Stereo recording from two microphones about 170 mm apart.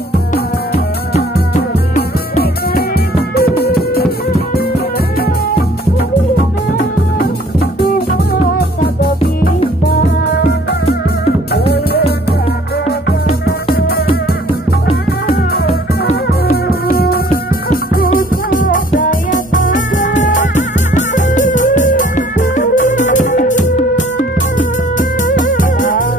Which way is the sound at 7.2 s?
65° left (ahead or behind).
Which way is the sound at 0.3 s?
65° left (ahead or behind).